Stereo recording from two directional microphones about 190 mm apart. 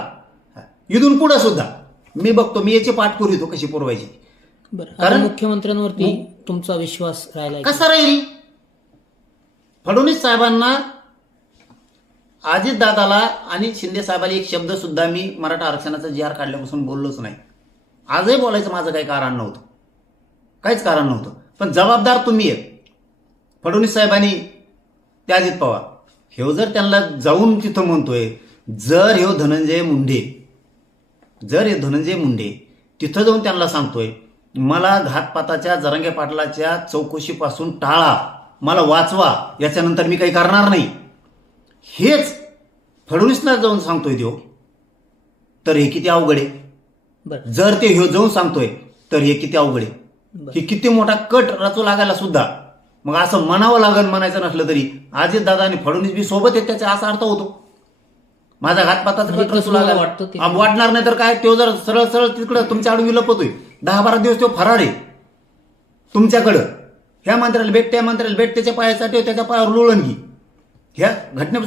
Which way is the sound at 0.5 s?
5° right (ahead or behind).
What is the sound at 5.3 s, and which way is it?
Speech, 30° left (ahead or behind).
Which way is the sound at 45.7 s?
Centre (ahead or behind).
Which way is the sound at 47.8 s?
10° right (ahead or behind).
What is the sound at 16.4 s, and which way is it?
Speech, centre (ahead or behind).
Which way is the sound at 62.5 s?
5° right (ahead or behind).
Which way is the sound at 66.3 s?
Centre (ahead or behind).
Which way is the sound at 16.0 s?
10° right (ahead or behind).